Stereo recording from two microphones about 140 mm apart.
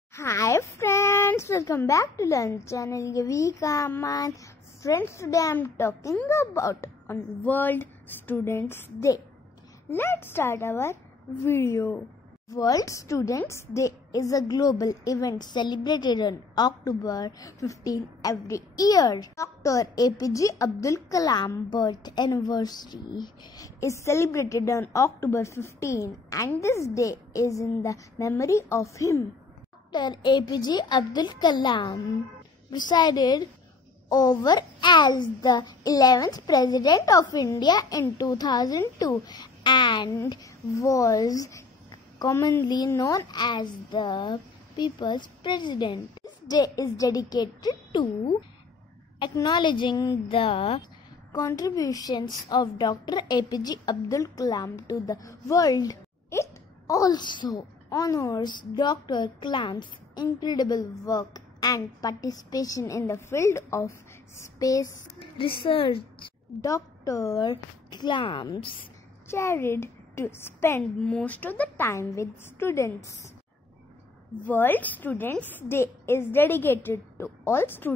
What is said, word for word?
Hi friends, welcome back to Lunch Channel. Gavika. Friends, today I am talking about on World Students Day. Let's start our video. World Students Day is a global event celebrated on October fifteenth every year. Doctor A P J Abdul Kalam birth anniversary is celebrated on October fifteenth, and this day is in the memory of him. Doctor A P J Abdul Kalam presided over as the eleventh President of India in two thousand two and was commonly known as the People's President. This day is dedicated to acknowledging the contributions of Doctor A P J Abdul Kalam to the world. It also honors Doctor Kalam's incredible work and participation in the field of space research. Doctor Kalam's cherished to spend most of the time with students. World Students Day is dedicated to all students.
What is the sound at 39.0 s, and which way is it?
A child's voice, 30° left (ahead or behind).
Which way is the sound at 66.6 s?
25° left (ahead or behind).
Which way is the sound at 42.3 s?
15° left (ahead or behind).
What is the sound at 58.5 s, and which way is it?
A woman's voice, 30° left (ahead or behind).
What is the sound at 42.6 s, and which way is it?
A woman's voice, 30° left (ahead or behind).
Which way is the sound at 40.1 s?
25° left (ahead or behind).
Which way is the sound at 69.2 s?
20° left (ahead or behind).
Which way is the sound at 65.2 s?
40° left (ahead or behind).